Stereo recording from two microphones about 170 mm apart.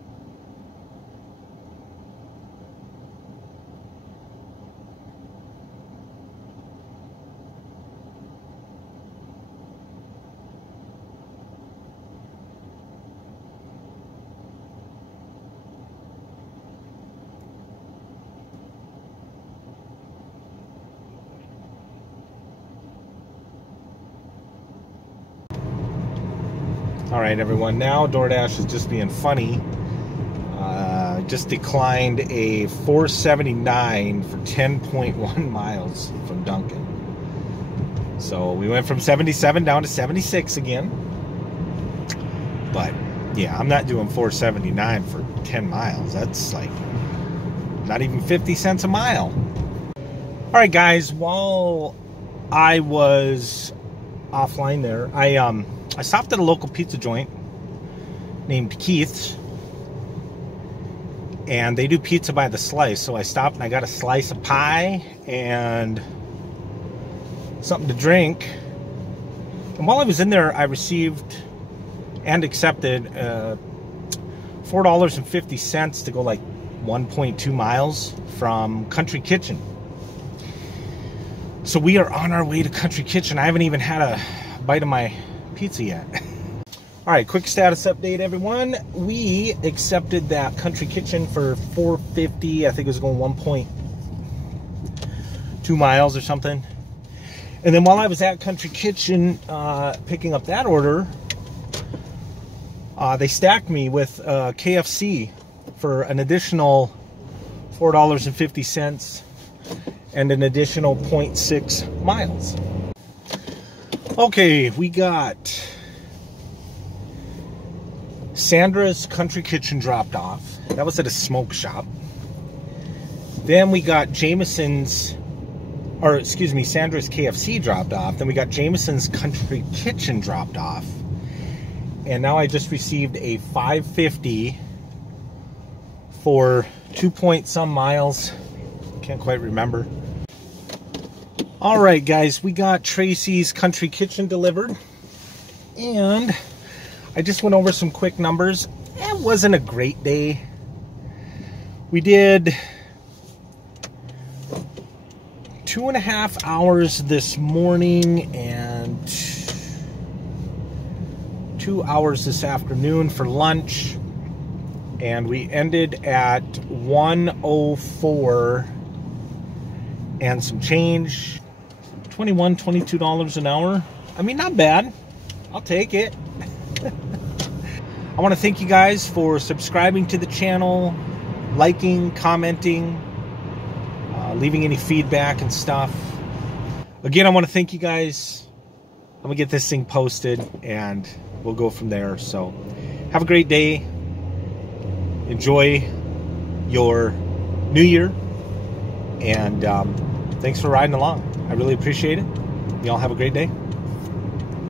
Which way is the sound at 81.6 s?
Centre (ahead or behind).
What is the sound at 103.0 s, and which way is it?
Speech, 5° right (ahead or behind).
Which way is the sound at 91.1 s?
15° right (ahead or behind).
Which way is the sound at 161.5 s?
10° right (ahead or behind).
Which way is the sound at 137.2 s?
10° right (ahead or behind).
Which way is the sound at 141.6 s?
5° left (ahead or behind).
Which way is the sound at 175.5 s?
10° right (ahead or behind).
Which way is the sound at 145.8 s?
20° left (ahead or behind).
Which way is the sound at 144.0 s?
20° right (ahead or behind).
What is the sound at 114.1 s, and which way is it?
Speech, 5° right (ahead or behind).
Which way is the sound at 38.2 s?
5° right (ahead or behind).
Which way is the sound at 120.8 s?
10° right (ahead or behind).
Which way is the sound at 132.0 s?
15° right (ahead or behind).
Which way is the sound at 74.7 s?
5° right (ahead or behind).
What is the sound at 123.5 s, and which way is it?
Speech, 5° right (ahead or behind).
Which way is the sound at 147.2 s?
10° right (ahead or behind).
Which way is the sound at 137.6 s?
20° right (ahead or behind).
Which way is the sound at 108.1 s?
5° left (ahead or behind).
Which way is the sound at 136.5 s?
5° left (ahead or behind).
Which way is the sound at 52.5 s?
Centre (ahead or behind).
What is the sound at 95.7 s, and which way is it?
Speech, centre (ahead or behind).